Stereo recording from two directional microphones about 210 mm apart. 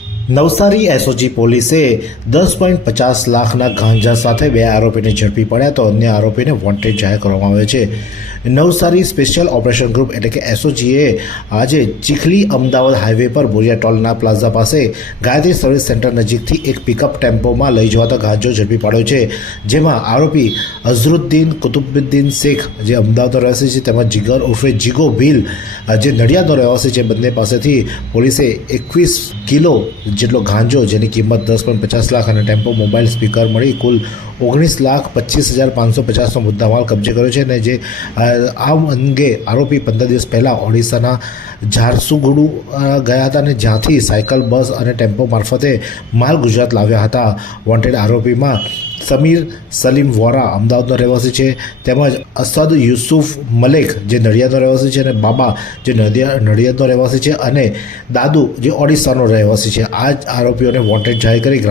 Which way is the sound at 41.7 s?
40° left (ahead or behind).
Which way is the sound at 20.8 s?
40° left (ahead or behind).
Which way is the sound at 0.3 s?
30° left (ahead or behind).